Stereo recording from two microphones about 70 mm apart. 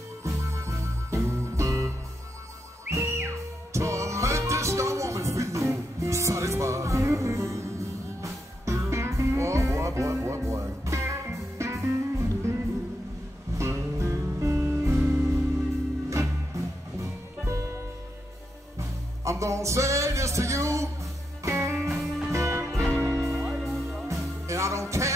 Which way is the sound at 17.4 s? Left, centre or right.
Right.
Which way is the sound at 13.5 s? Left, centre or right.
Right.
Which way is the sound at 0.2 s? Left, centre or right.
Right.